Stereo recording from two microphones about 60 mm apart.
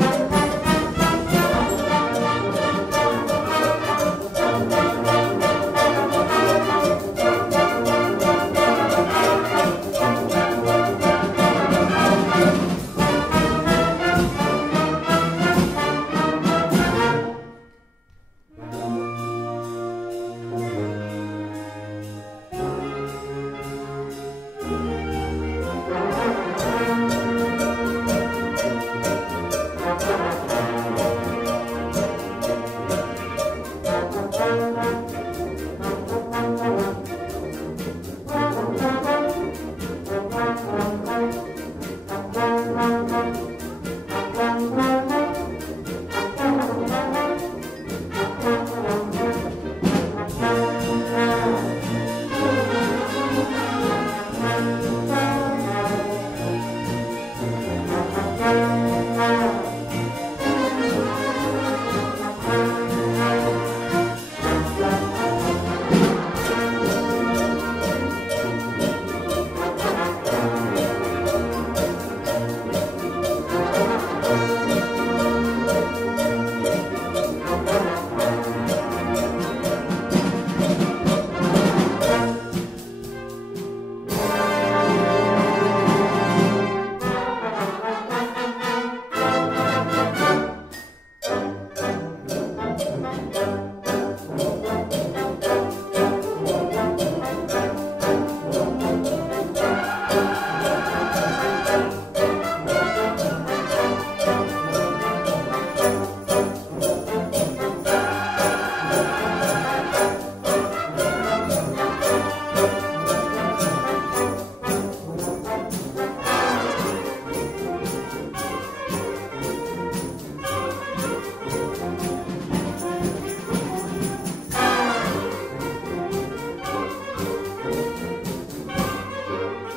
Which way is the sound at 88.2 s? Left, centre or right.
Centre.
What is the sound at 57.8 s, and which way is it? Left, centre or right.
Brass instrument, centre.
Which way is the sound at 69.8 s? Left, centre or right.
Centre.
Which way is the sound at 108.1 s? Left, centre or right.
Centre.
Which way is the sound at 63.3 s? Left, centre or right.
Centre.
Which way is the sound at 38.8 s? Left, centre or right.
Left.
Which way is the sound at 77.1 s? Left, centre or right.
Centre.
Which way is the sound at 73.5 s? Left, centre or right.
Centre.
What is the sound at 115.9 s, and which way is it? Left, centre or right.
Brass instrument, centre.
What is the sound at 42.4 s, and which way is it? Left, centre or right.
Brass instrument, left.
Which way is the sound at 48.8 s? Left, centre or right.
Centre.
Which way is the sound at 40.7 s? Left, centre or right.
Centre.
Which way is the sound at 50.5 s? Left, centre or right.
Centre.